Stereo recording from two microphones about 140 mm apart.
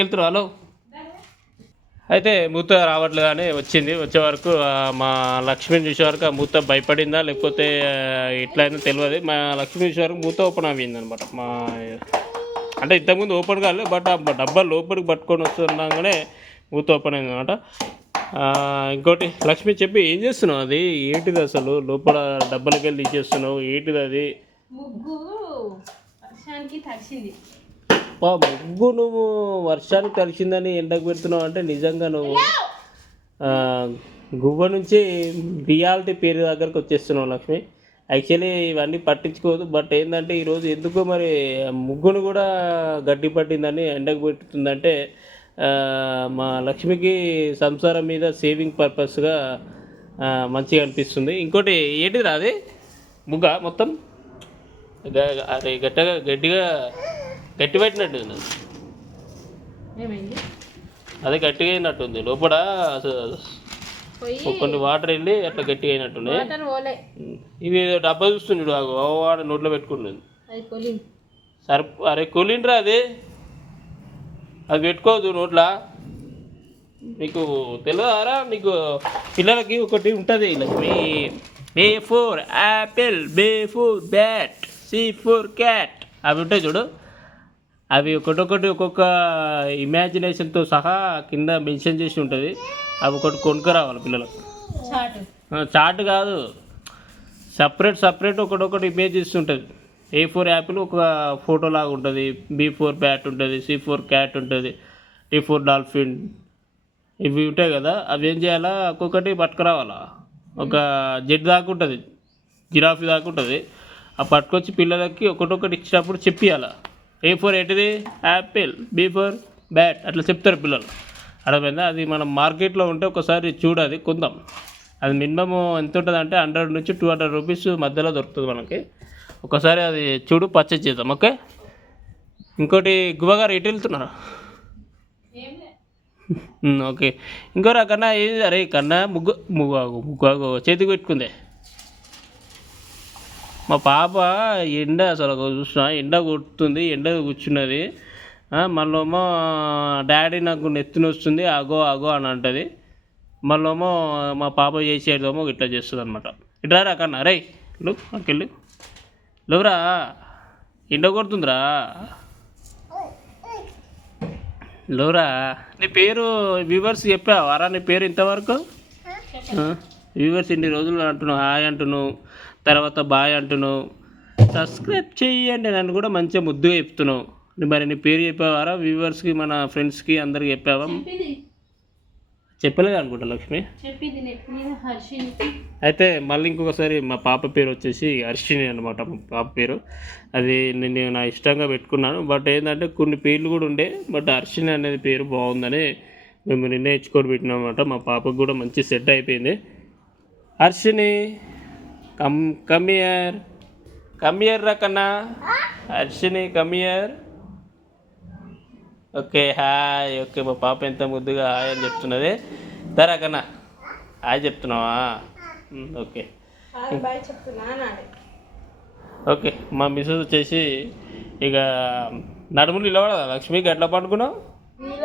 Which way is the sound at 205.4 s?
10° right (ahead or behind).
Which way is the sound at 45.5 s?
15° right (ahead or behind).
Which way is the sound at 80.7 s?
5° left (ahead or behind).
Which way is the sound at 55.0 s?
Centre (ahead or behind).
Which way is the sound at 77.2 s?
5° left (ahead or behind).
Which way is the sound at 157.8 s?
5° left (ahead or behind).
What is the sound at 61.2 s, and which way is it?
Speech, 5° right (ahead or behind).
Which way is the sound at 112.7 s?
10° right (ahead or behind).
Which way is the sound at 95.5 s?
10° right (ahead or behind).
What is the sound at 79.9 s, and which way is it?
Speech, 25° left (ahead or behind).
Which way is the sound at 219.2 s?
10° left (ahead or behind).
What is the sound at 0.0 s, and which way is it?
A man's voice, 5° left (ahead or behind).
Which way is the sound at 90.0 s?
15° right (ahead or behind).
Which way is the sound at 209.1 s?
Centre (ahead or behind).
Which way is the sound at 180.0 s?
10° left (ahead or behind).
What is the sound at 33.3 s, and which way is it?
Speech, 20° right (ahead or behind).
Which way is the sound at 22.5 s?
15° right (ahead or behind).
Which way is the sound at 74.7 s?
Centre (ahead or behind).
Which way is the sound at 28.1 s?
20° right (ahead or behind).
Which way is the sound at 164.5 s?
5° left (ahead or behind).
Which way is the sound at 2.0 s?
5° right (ahead or behind).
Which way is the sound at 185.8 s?
15° left (ahead or behind).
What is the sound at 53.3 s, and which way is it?
Speech, 10° left (ahead or behind).